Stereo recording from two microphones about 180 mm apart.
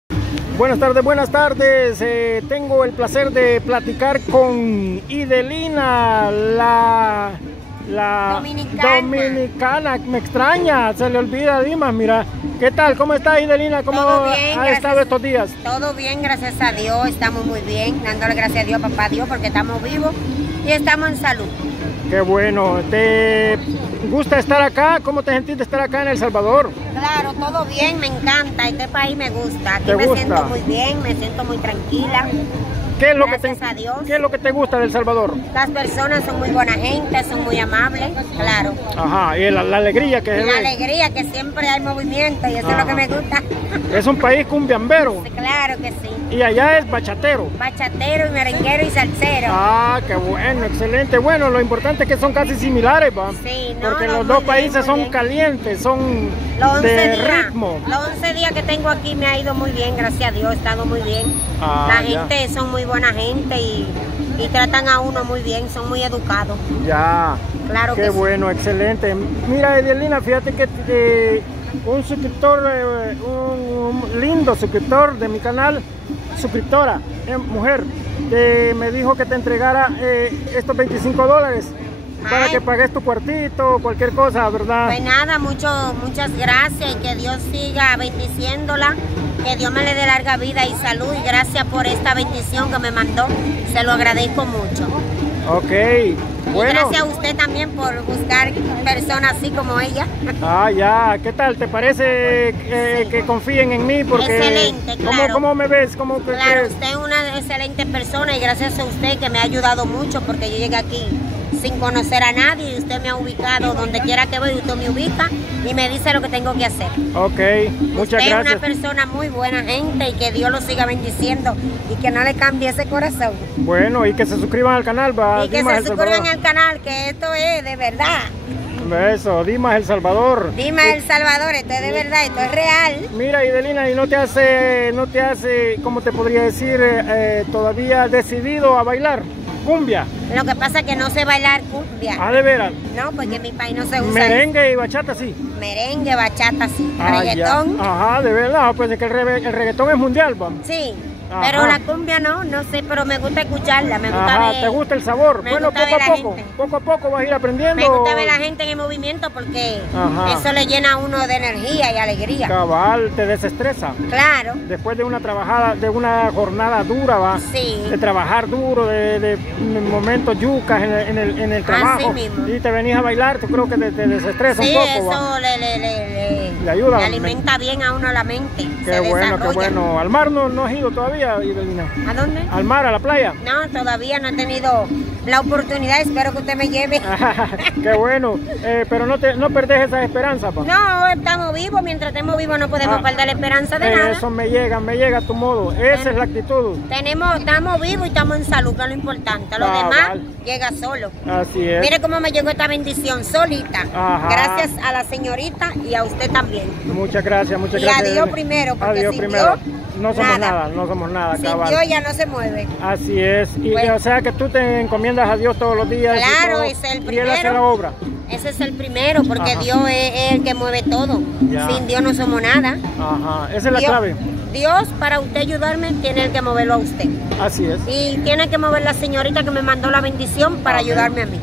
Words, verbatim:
Buenas tardes, buenas tardes. Eh, tengo el placer de platicar con Idelina, la, la dominicana. dominicana. Me extraña, se le olvida Dimas. Mira, ¿qué tal? ¿Cómo está Idelina? ¿Cómo bien, ha estado estos días? Todo bien, gracias a Dios. Estamos muy bien, dándole gracias a Dios, papá Dios, porque estamos vivos y estamos en salud. Qué bueno. ¿Te gusta estar acá? ¿Cómo te sentís de estar acá en El Salvador? Claro, todo bien, me encanta. Este país me gusta. Aquí me siento muy bien, me siento muy tranquila. ¿Qué es lo Gracias que te, a Dios. ¿Qué es lo que te gusta de El Salvador? Las personas son muy buena gente, son muy amables, claro. Ajá, y la, la alegría que es. La alegría, que siempre hay movimiento y eso Ajá. es lo que me gusta. Es un país cumbiambero. Claro que sí. Y allá es bachatero. Bachatero y merenguero y salsero. Ah, qué bueno, excelente. Bueno, lo importante es que son casi similares, ¿va? Sí, no, Porque no, los dos países bien, son bien. calientes, son los de días, ritmo. Los once días que tengo aquí me ha ido muy bien, gracias a Dios, he estado muy bien. Ah, la gente ya. son muy buena gente y, y tratan a uno muy bien, son muy educados. Ya, claro qué que bueno, sí. excelente. Mira, Idelina, fíjate que eh, un suscriptor, eh, un, un lindo suscriptor de mi canal, suscriptora, eh, mujer, que me dijo que te entregara eh, estos veinticinco dólares para Ay. que pagues tu cuartito, cualquier cosa, ¿verdad? Pues nada, mucho, muchas gracias y que Dios siga bendiciéndola. Que Dios me le dé larga vida y salud y gracias por esta bendición que me mandó. Se lo agradezco mucho. Ok, bueno. Y gracias a usted también por buscar personas así como ella. Ah, ya. ¿Qué tal? ¿Te parece eh, sí. que confíen en mí? Porque excelente, claro. ¿Cómo, cómo me ves? ¿Cómo claro, usted es una excelente persona y gracias a usted que me ha ayudado mucho porque yo llegué aquí sin conocer a nadie y usted me ha ubicado donde quiera que voy, usted me ubica y me dice lo que tengo que hacer. Ok, muchas usted gracias. Usted es una persona muy buena gente y que Dios lo siga bendiciendo y que no le cambie ese corazón. Bueno, y que se suscriban al canal. Va, y que Dimas se suscriban al canal, que esto es de verdad. Eso, Dimas El Salvador. Dimas El Salvador, esto es de verdad, esto es real. Mira, Idelina, y no te hace, no te hace, ¿cómo te podría decir? Eh, todavía decidido a bailar cumbia. Lo que pasa es que no sé bailar cumbia. Ah, ¿de veras? No, porque en mi país no se usa merengue eso. Y bachata sí. Merengue, bachata sí. Ah, reggaetón. Ya. Ajá, de verdad, pues es que el, re el reggaetón es mundial, vamos. Sí. Ajá. Pero la cumbia no, no sé, pero me gusta escucharla, me gusta Ajá, ver, ¿te gusta el sabor? Bueno, poco a poco, gente. poco a poco vas a ir aprendiendo. Me gusta ver la gente en el movimiento porque Ajá. eso le llena a uno de energía y alegría. Cabal, te desestresa. Claro. Después de una trabajada, de una jornada dura, va. Sí. De trabajar duro, de, de, de momentos yucas en el, en el, en el trabajo. Así mismo. Y te venís a bailar, tú creo que te, te desestresa sí, un poco. Sí, eso le, le, le, le, le ayuda. Le alimenta me... bien a uno la mente. Qué se bueno, desarrolla. Qué bueno. Al mar no, no has ido todavía. Idelina. ¿A dónde? Al mar, a la playa. No, todavía no he tenido la oportunidad, espero que usted me lleve. Qué bueno, eh, pero no, te, no perdés esa esperanza, pa. No, estamos vivos, mientras estemos vivos no podemos ah, perder la esperanza de eh, nada. Eso me llega, me llega a tu modo, esa eh, es la actitud. Tenemos, estamos vivos y estamos en salud, que es lo importante, lo ah, demás vale. llega solo. Así es. Mire cómo me llegó esta bendición, solita. Ajá. Gracias a la señorita y a usted también. Muchas gracias, muchas y gracias. Y a Dios primero, porque a Dios sin primero. Dios... No somos nada. nada, no somos nada. Sin cabal. Dios ya no se mueve. Así es. Y bueno. O sea que tú te encomiendas a Dios todos los días. Claro, ese es el primero. Y Él hace la obra. Ese es el primero, porque Ajá. Dios es, es el que mueve todo. Ya. Sin Dios no somos nada. Ajá, esa es la Dios, clave. Dios, para usted ayudarme, tiene que moverlo a usted. Así es. Y tiene que mover la señorita que me mandó la bendición para Amén. ayudarme a mí.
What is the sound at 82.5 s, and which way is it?
Speech, 15° right (ahead or behind).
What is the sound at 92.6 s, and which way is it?
Speech, centre (ahead or behind).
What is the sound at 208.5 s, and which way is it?
Speech, centre (ahead or behind).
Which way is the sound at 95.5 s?
5° left (ahead or behind).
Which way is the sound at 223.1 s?
10° left (ahead or behind).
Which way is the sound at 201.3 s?
10° left (ahead or behind).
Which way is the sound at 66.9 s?
10° right (ahead or behind).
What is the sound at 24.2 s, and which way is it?
Speech, centre (ahead or behind).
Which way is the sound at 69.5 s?
15° right (ahead or behind).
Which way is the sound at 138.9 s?
Centre (ahead or behind).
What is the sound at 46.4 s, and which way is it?
Speech, centre (ahead or behind).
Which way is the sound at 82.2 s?
5° left (ahead or behind).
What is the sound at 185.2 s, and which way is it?
Speech, centre (ahead or behind).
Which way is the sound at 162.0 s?
5° left (ahead or behind).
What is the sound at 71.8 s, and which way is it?
Speech, 25° right (ahead or behind).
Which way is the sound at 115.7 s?
5° left (ahead or behind).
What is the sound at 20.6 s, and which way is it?
Speech, 5° left (ahead or behind).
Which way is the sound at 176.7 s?
10° left (ahead or behind).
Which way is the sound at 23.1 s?
Centre (ahead or behind).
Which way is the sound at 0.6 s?
5° left (ahead or behind).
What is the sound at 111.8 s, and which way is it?
Speech, 5° left (ahead or behind).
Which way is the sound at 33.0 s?
5° left (ahead or behind).